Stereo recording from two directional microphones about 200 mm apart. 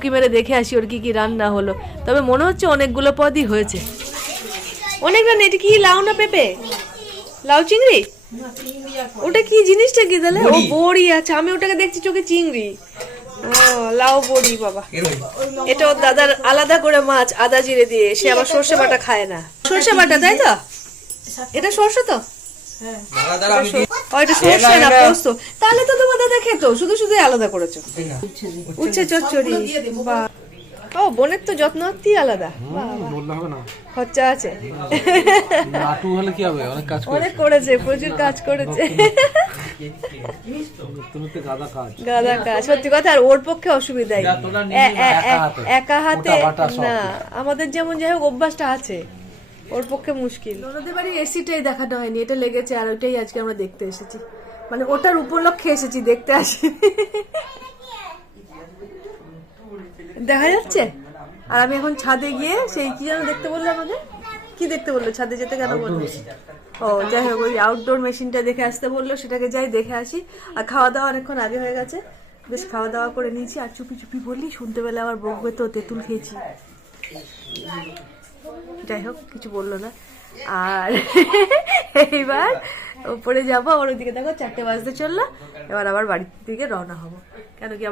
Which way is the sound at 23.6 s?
5° left (ahead or behind).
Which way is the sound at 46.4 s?
5° right (ahead or behind).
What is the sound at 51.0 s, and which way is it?
A woman's voice, 20° left (ahead or behind).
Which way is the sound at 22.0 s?
5° right (ahead or behind).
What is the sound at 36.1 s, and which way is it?
A woman's voice, 5° right (ahead or behind).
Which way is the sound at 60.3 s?
40° left (ahead or behind).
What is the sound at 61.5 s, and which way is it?
A woman's voice, 15° left (ahead or behind).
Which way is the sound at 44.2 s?
45° left (ahead or behind).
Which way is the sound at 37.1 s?
10° left (ahead or behind).